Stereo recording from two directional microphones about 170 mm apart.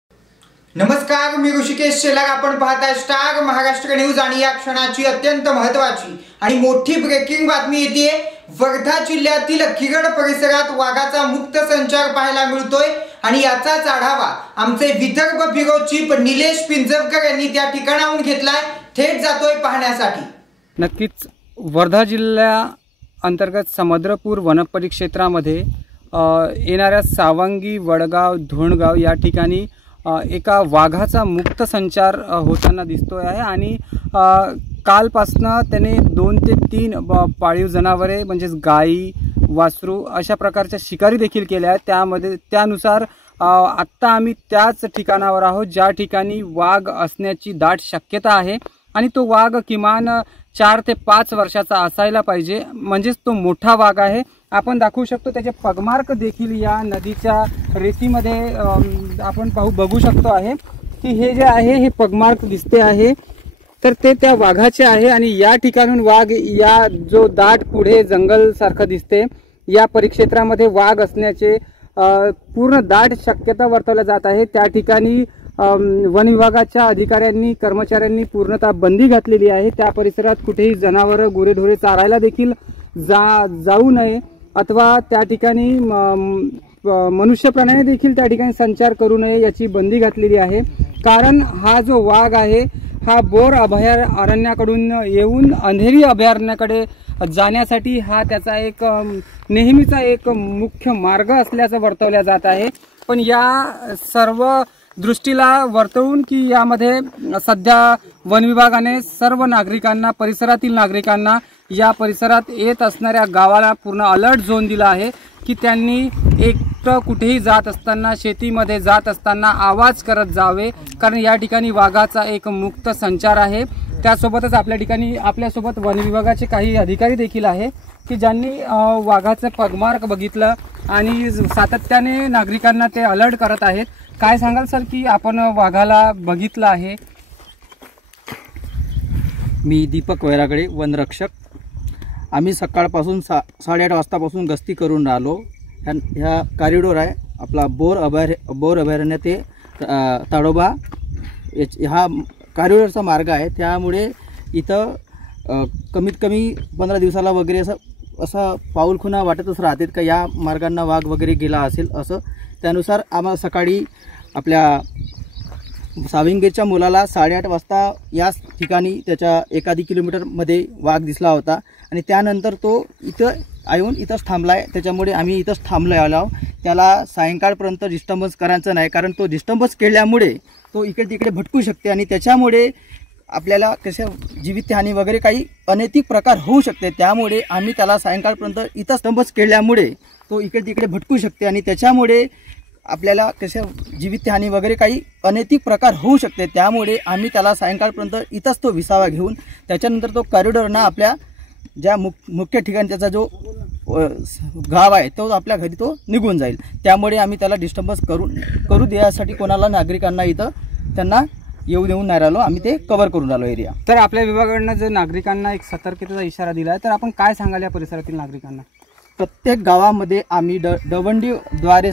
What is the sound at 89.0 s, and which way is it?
Speech, 50° left (ahead or behind).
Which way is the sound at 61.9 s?
40° left (ahead or behind).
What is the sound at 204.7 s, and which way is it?
Speech, 35° right (ahead or behind).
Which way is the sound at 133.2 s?
45° right (ahead or behind).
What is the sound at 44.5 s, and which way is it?
Speech, 15° right (ahead or behind).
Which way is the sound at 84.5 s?
35° left (ahead or behind).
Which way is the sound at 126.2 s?
25° right (ahead or behind).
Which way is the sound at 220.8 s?
25° right (ahead or behind).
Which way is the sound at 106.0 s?
30° right (ahead or behind).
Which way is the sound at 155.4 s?
40° right (ahead or behind).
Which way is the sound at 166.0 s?
40° right (ahead or behind).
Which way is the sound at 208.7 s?
35° right (ahead or behind).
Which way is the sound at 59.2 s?
35° right (ahead or behind).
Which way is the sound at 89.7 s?
40° left (ahead or behind).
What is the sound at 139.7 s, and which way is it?
Speech, 35° right (ahead or behind).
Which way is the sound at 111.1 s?
35° right (ahead or behind).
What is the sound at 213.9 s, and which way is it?
Speech, 90° right.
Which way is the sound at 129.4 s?
25° right (ahead or behind).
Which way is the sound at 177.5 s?
45° right (ahead or behind).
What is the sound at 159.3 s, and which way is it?
Speech, 15° right (ahead or behind).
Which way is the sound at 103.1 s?
25° left (ahead or behind).